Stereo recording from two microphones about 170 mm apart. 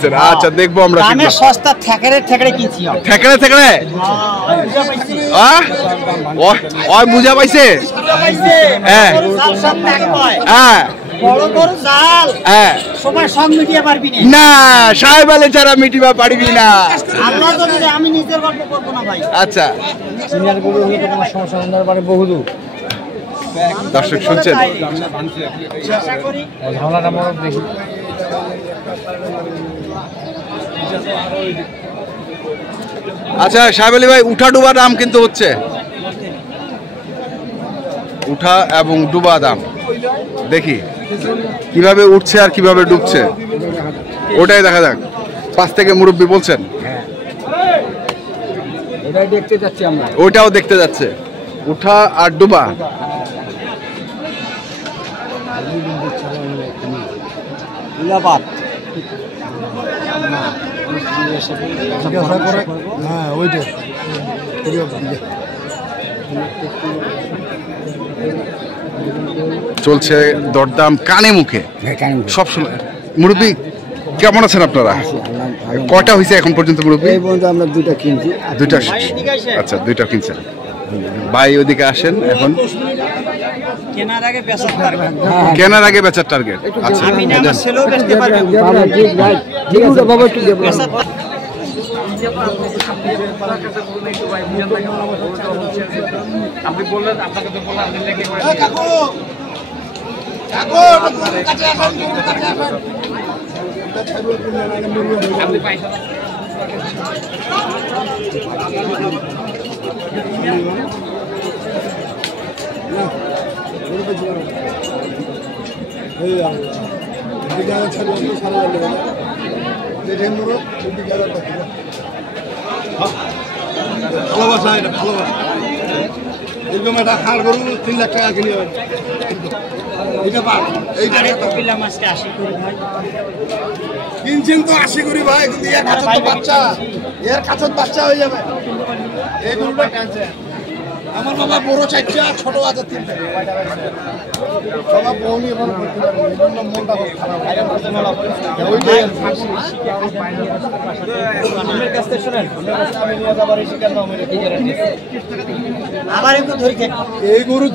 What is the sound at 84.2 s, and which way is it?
Speech, 60° right (ahead or behind).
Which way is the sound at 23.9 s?
5° left (ahead or behind).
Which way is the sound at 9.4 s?
15° left (ahead or behind).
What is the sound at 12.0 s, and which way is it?
Speech, 10° left (ahead or behind).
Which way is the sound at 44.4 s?
Centre (ahead or behind).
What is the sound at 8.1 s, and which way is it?
Speech, 15° right (ahead or behind).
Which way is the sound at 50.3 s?
5° left (ahead or behind).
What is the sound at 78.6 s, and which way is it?
A man's voice, centre (ahead or behind).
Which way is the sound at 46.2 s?
Centre (ahead or behind).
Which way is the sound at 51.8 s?
25° right (ahead or behind).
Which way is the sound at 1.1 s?
10° right (ahead or behind).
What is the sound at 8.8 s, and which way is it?
Speech, 5° left (ahead or behind).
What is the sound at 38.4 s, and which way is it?
A man's voice, 5° left (ahead or behind).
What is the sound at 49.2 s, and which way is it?
Speech, 35° left (ahead or behind).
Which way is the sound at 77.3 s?
20° right (ahead or behind).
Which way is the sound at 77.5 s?
40° right (ahead or behind).